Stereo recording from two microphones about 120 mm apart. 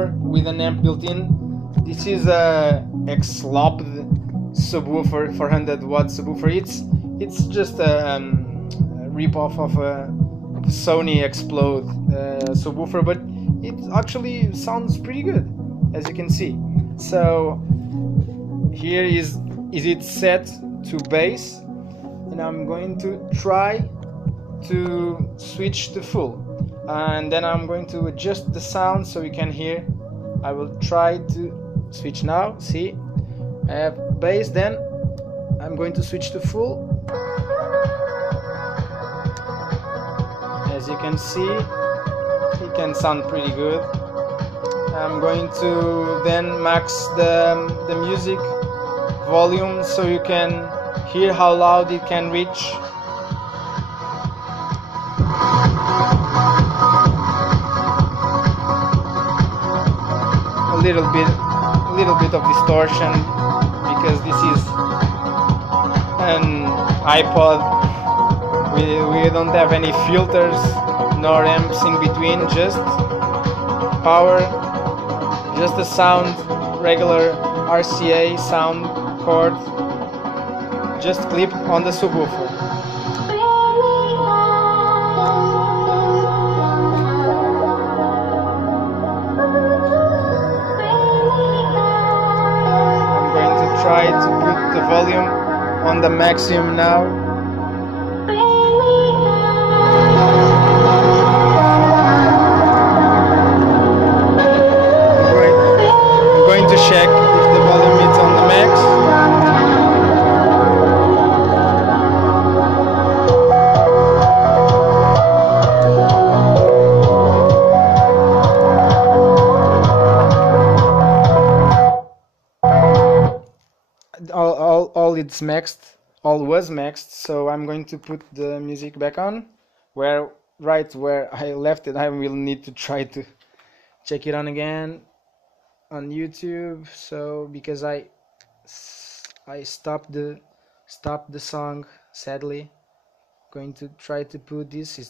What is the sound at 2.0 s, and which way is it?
Speech, 10° right (ahead or behind).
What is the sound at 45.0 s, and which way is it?
Music, 10° left (ahead or behind).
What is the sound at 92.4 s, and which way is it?
Music, 30° right (ahead or behind).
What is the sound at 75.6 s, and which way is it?
Music, 10° left (ahead or behind).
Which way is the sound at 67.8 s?
50° right (ahead or behind).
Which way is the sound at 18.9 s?
30° right (ahead or behind).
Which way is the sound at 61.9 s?
10° left (ahead or behind).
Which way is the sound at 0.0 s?
50° right (ahead or behind).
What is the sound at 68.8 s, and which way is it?
Speech, centre (ahead or behind).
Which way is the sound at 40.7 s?
15° left (ahead or behind).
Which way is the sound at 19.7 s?
50° right (ahead or behind).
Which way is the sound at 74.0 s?
10° left (ahead or behind).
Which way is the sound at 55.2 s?
30° right (ahead or behind).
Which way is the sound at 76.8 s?
10° left (ahead or behind).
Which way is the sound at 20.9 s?
30° right (ahead or behind).